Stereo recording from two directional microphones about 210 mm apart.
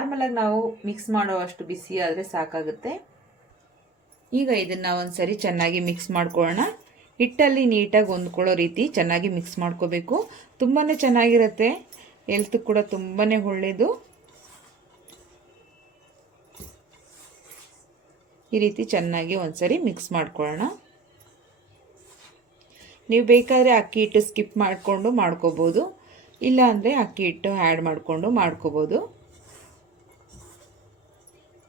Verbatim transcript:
ನಾರ್ಮಲಾಗಿ ನಾವು ಮಿಕ್ಸ್ ಮಾಡುವಷ್ಟು ಬಿಸಿ ಆದರೆ ಸಾಕಾಗುತ್ತೆ. ಈಗ ಇದನ್ನು ಒಂದ್ಸರಿ ಚೆನ್ನಾಗಿ ಮಿಕ್ಸ್ ಮಾಡ್ಕೊಳ್ಳೋಣ. ಹಿಟ್ಟಲ್ಲಿ ನೀಟಾಗಿ ಹೊಂದ್ಕೊಳ್ಳೋ ರೀತಿ ಚೆನ್ನಾಗಿ ಮಿಕ್ಸ್ ಮಾಡ್ಕೋಬೇಕು. ತುಂಬಾ ಚೆನ್ನಾಗಿರುತ್ತೆ, ಹೆಲ್ತ್ ಕೂಡ ತುಂಬಾ ಒಳ್ಳೆಯದು. ಈ ರೀತಿ ಚೆನ್ನಾಗಿ ಒಂದ್ಸರಿ ಮಿಕ್ಸ್ ಮಾಡ್ಕೊಳ್ಳೋಣ. ನೀವು ಬೇಕಾದರೆ ಅಕ್ಕಿ ಹಿಟ್ಟು ಸ್ಕಿಪ್ ಮಾಡಿಕೊಂಡು ಮಾಡ್ಕೋಬೋದು, ಇಲ್ಲ ಅಂದರೆ ಅಕ್ಕಿ ಹಿಟ್ಟು ಆ್ಯಡ್ ಮಾಡಿಕೊಂಡು ಮಾಡ್ಕೋಬೋದು.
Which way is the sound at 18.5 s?
40° right (ahead or behind).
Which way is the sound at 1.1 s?
15° right (ahead or behind).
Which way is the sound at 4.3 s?
45° right (ahead or behind).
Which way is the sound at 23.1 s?
40° right (ahead or behind).